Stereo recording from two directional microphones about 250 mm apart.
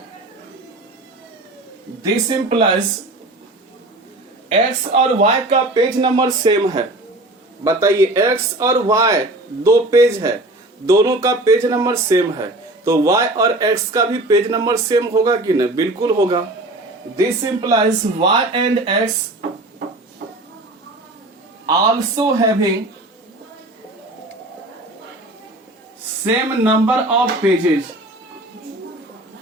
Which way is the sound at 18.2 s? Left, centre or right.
Centre.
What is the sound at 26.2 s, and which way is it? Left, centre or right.
Speech, centre.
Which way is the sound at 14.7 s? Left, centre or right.
Centre.